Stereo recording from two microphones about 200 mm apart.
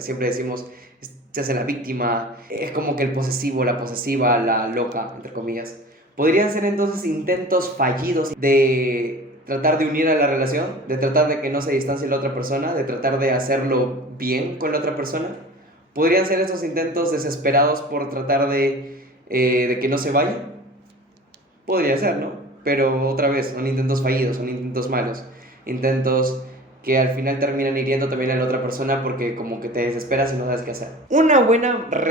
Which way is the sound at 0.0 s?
45° right (ahead or behind).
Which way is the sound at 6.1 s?
45° right (ahead or behind).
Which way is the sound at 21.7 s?
50° right (ahead or behind).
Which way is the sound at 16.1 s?
45° right (ahead or behind).